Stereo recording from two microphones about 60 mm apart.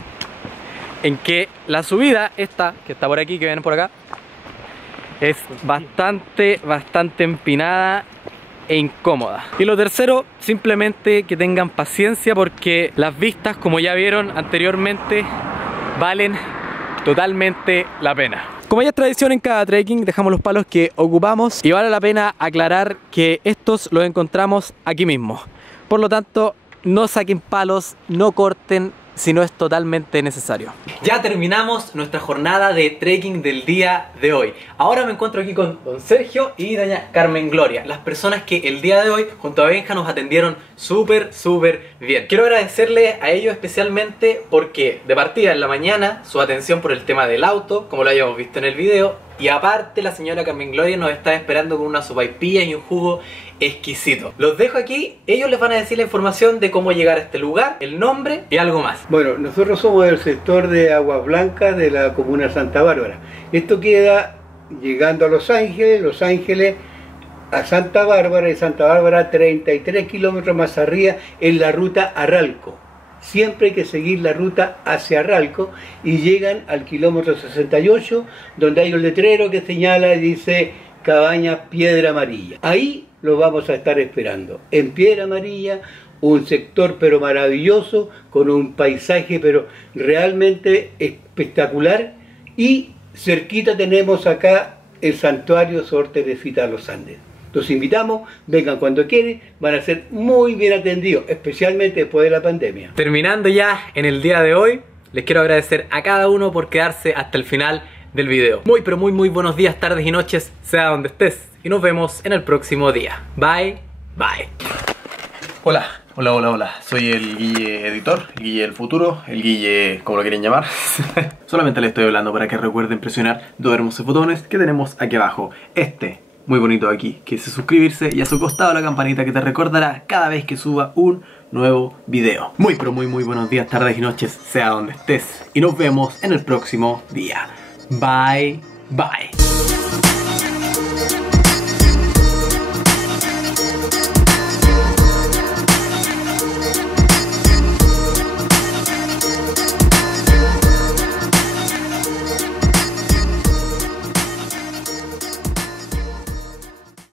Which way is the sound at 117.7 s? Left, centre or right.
Centre.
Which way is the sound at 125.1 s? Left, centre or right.
Centre.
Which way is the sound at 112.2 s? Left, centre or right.
Centre.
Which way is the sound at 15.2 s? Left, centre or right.
Right.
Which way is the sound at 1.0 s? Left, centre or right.
Centre.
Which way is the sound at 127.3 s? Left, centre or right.
Centre.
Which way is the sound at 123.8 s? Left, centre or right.
Left.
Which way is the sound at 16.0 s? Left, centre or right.
Centre.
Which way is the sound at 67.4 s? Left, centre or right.
Centre.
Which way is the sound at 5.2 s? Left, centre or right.
Centre.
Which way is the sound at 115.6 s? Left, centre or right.
Centre.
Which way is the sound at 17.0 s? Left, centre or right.
Centre.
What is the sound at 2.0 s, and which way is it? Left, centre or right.
Speech, centre.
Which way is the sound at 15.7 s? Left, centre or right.
Right.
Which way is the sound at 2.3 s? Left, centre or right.
Right.